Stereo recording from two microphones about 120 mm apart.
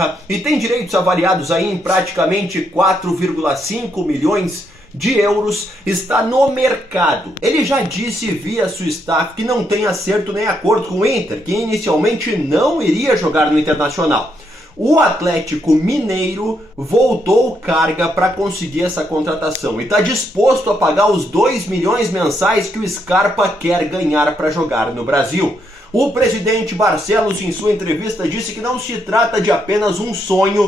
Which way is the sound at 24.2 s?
10° right (ahead or behind).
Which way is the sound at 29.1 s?
30° right (ahead or behind).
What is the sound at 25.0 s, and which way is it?
Speech, 25° right (ahead or behind).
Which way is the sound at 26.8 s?
25° right (ahead or behind).